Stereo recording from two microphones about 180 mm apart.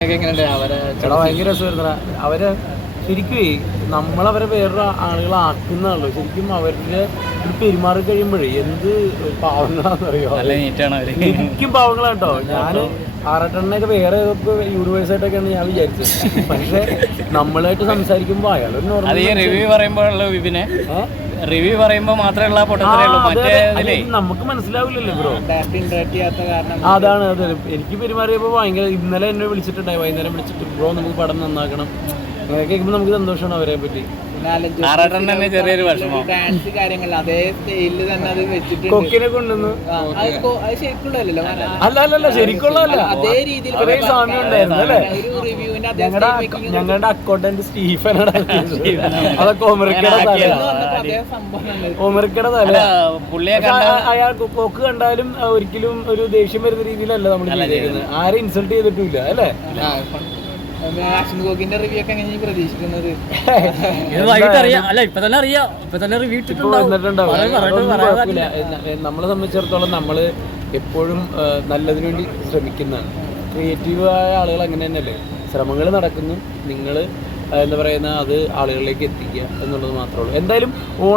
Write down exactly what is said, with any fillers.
എടാ ഭയങ്കര രസമായിരുന്നടാ. അവര് ശരിക്കും നമ്മളവരെ വേറൊരു ആളുകളാക്കുന്നുള്ളൂ. ശരിക്കും അവരുടെ ഒരു പെരുമാറി കഴിയുമ്പോഴേ എന്ത് പാവങ്ങളാണെന്നറിയോ. ശരിക്കും പാവങ്ങളാണ് കേട്ടോ. ഞാൻ ആറട്ടെണ്ണൊക്കെ വേറെ യൂണിവേഴ്സായിട്ടൊക്കെയാണ് ഞാൻ വിചാരിച്ചത്. പക്ഷെ നമ്മളായിട്ട് സംസാരിക്കുമ്പോൾ അയാൾ റിവ്യൂ പറയുമ്പോഴുള്ള വിപിനെ റിവ്യൂ പറയുമ്പോൾ മാത്രമേ നമുക്ക് മനസ്സിലാവില്ലല്ലോ ബ്രോ. അതാണ് അതെ. എനിക്ക് പെരുമാറിയപ്പോൾ ഭയങ്കര ഇന്നലെ എന്നെ വിളിച്ചിട്ടുണ്ടായി, വൈകുന്നേരം വിളിച്ചിട്ട് ബ്രോ നമുക്ക് പടം നന്നാക്കണം. അങ്ങനെ കേൾക്കുമ്പോൾ നമുക്ക് സന്തോഷമാണ് അവരെ പറ്റി. ചെറിയൊരു ഡാൻസ് കാര്യങ്ങൾ അതേ സ്റ്റൈലിൽ തന്നെ അത് വെച്ചിട്ട് കൊക്കിനെ കൊണ്ടുവന്നു. ശരിക്കുള്ളല്ലോ അല്ല അല്ലല്ല ശരിക്കുള്ളതല്ല, അതേ രീതിയിൽ സാമ്യം ഉണ്ടായിരുന്നു അല്ലേ. ഞങ്ങളുടെ അക്കൗണ്ടന്റ് സ്റ്റീഫനാണ് അതൊക്കെ ഒമറിക്കയുടെ ഒമറിക്കയുടെ തല. അയാൾ കൊക്ക് കണ്ടാലും ഒരിക്കലും ഒരു ദേഷ്യം വരുന്ന രീതിയിലല്ല നമ്മൾ ചെയ്തിരിക്കുന്നത്. ആരും ഇൻസൾട്ട് ചെയ്തിട്ടില്ല അല്ലേ. റിവ്യൂ ഒക്കെ എങ്ങനെ പ്രതീക്ഷിക്കുന്നത് നമ്മളെ സംബന്ധിച്ചിടത്തോളം നമ്മള് എപ്പോഴും നല്ലതിനു വേണ്ടി ശ്രമിക്കുന്നതാണ്. ക്രിയേറ്റീവായ ആളുകൾ അങ്ങനെ തന്നെയല്ലേ. ശ്രമങ്ങൾ നടക്കുന്നു, നിങ്ങൾ എന്താ പറയുന്ന അത് ആളുകളിലേക്ക് എത്തിക്കുക എന്നുള്ളത് മാത്രമേ ഉള്ളൂ. എന്തായാലും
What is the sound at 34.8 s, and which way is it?
Speech, 10° right (ahead or behind).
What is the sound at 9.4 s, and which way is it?
Speech, 10° left (ahead or behind).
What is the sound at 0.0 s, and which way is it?
Speech, 55° left (ahead or behind).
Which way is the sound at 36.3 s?
55° left (ahead or behind).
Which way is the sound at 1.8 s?
10° left (ahead or behind).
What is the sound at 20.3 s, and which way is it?
Speech, 5° right (ahead or behind).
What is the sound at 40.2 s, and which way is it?
Speech, 55° left (ahead or behind).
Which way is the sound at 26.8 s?
10° left (ahead or behind).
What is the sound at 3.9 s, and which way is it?
Speech, 10° left (ahead or behind).